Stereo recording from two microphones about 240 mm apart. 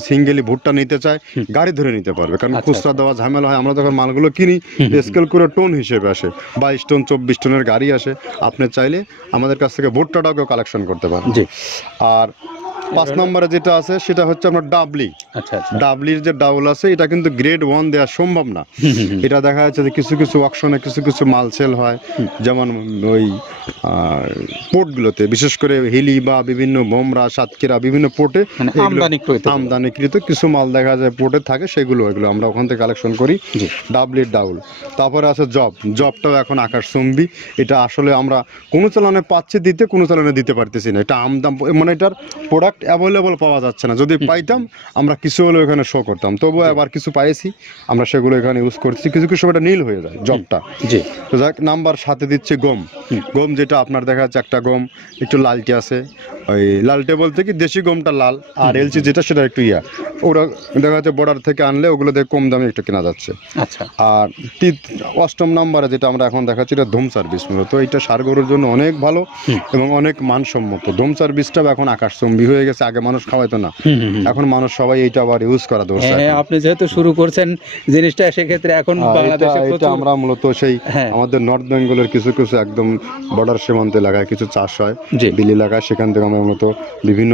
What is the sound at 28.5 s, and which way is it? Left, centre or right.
Speech, right.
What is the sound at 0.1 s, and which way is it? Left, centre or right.
Speech, right.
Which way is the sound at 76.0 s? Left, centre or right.
Right.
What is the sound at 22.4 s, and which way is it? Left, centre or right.
Speech, right.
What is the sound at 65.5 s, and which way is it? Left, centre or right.
Speech, right.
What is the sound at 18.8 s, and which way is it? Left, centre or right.
Speech, right.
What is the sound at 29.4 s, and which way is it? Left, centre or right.
Speech, right.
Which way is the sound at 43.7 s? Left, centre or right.
Right.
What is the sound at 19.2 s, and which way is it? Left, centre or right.
Speech, right.